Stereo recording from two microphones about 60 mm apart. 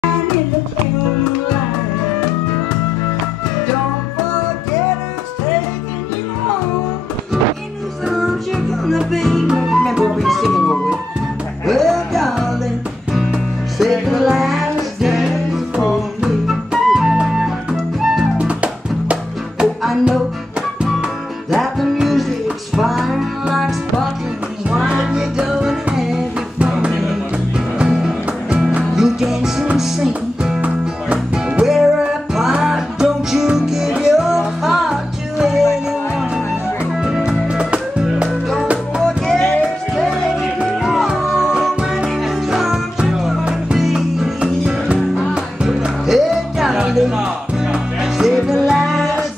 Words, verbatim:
Remember what we were singing over with? Well, darling, say the last dance for me. Oh, I know that the music's fine like sparkling wine. You go and have your fun. You dance and sing. We're apart. Don't you give your heart to anyone. Say the last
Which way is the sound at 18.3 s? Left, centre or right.
Right.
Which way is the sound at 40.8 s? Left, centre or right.
Centre.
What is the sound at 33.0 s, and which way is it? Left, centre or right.
Music, centre.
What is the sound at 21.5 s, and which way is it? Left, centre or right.
Music, centre.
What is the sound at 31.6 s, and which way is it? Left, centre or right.
Music, centre.